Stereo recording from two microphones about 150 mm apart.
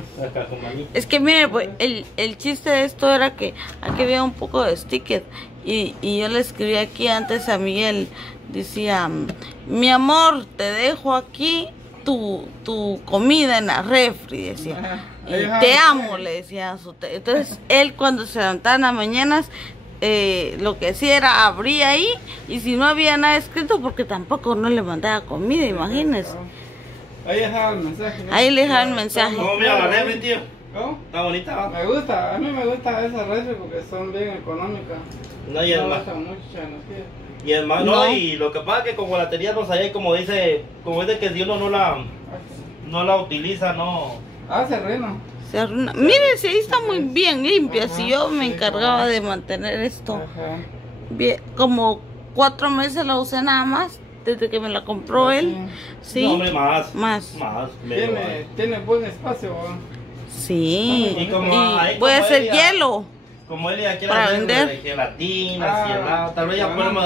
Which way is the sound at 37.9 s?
5° left (ahead or behind).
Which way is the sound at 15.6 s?
5° right (ahead or behind).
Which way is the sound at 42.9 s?
10° left (ahead or behind).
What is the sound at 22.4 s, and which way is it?
A woman's voice, 5° right (ahead or behind).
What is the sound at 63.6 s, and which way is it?
Speech, 15° left (ahead or behind).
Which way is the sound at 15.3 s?
25° right (ahead or behind).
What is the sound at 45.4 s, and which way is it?
A woman's voice, centre (ahead or behind).